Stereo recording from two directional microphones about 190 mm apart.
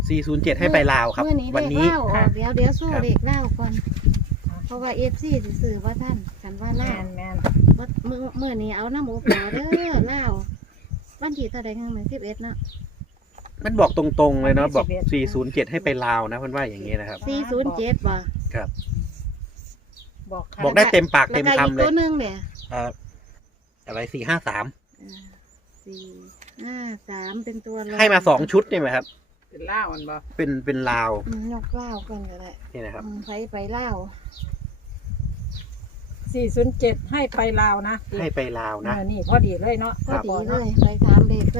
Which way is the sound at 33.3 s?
30° right (ahead or behind).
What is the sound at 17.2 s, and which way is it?
Speech, 35° right (ahead or behind).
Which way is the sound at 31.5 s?
30° right (ahead or behind).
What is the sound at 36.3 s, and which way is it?
Speech, 60° left (ahead or behind).